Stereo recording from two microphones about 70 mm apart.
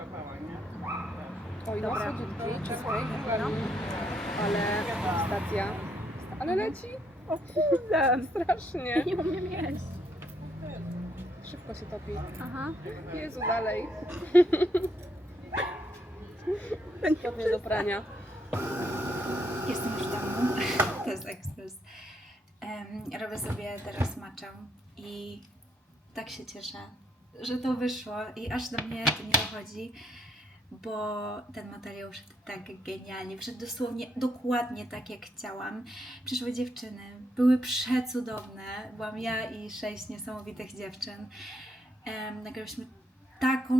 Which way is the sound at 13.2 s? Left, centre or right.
Left.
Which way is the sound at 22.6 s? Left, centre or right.
Centre.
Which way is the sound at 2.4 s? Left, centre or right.
Right.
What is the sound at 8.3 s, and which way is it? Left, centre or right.
A woman's voice, left.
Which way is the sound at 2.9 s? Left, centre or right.
Centre.